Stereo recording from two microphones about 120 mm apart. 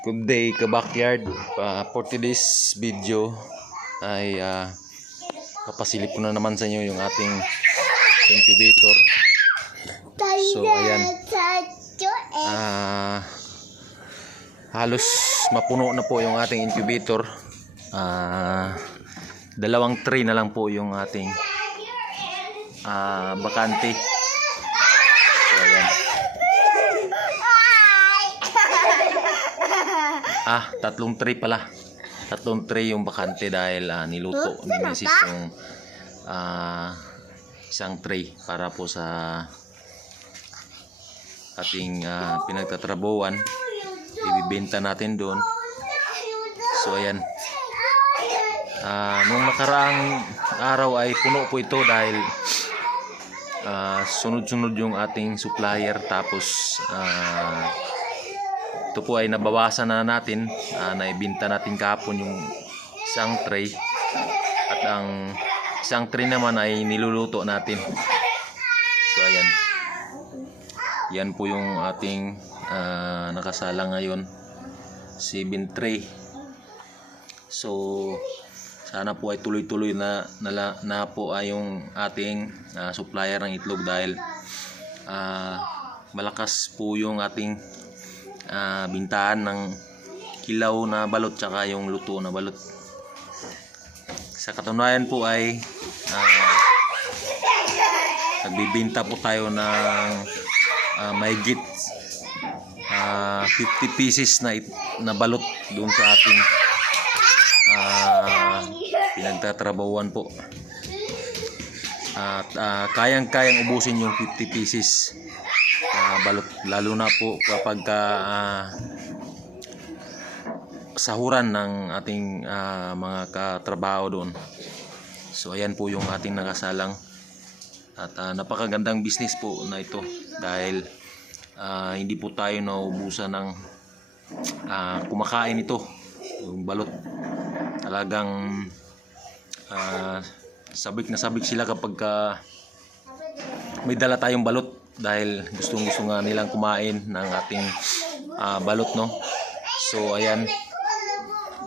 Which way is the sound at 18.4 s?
5° right (ahead or behind).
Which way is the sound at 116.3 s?
10° left (ahead or behind).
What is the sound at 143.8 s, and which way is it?
Speech, 15° left (ahead or behind).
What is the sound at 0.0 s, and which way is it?
Speech, 15° left (ahead or behind).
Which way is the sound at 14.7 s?
10° left (ahead or behind).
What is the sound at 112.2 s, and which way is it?
Speech, 10° left (ahead or behind).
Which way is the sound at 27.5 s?
45° left (ahead or behind).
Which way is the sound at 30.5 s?
5° left (ahead or behind).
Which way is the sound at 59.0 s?
Centre (ahead or behind).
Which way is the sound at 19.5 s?
Centre (ahead or behind).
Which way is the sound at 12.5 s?
15° left (ahead or behind).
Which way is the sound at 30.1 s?
40° left (ahead or behind).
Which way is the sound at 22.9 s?
5° left (ahead or behind).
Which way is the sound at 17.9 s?
25° right (ahead or behind).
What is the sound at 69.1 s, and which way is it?
Speech, 40° right (ahead or behind).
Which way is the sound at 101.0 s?
15° left (ahead or behind).